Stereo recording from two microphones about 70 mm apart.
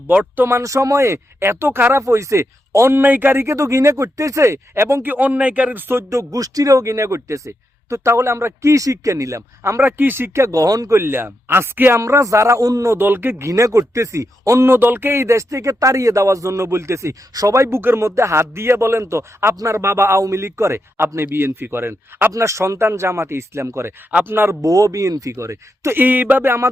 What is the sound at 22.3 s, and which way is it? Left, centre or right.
Speech, right.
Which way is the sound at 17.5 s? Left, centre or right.
Right.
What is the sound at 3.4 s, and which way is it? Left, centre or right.
Speech, right.